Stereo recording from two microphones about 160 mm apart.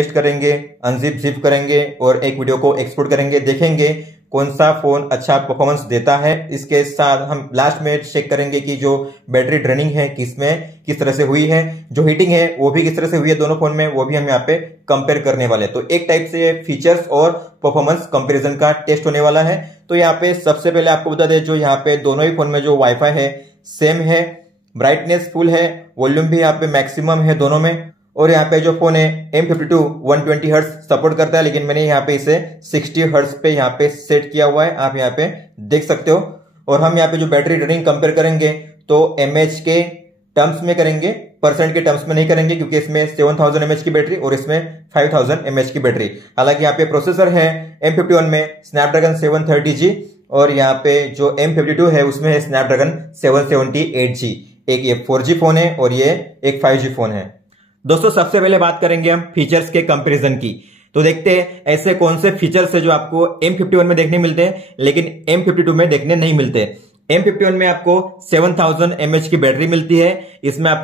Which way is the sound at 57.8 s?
40° right (ahead or behind).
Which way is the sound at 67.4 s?
50° right (ahead or behind).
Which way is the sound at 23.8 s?
25° right (ahead or behind).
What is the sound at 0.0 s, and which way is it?
Speech, 15° right (ahead or behind).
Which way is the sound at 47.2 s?
20° right (ahead or behind).